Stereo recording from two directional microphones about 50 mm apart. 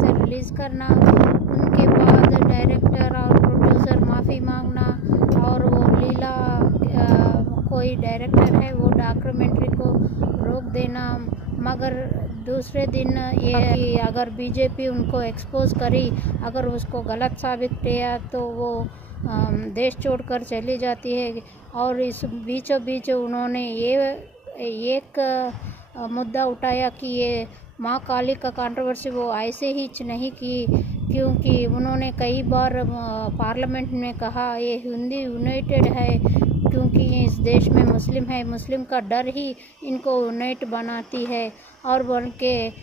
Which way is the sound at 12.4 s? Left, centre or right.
Left.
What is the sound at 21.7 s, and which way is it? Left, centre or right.
Speech, left.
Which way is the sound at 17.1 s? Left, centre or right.
Left.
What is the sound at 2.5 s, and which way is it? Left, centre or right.
Speech, left.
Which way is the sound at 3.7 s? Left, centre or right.
Left.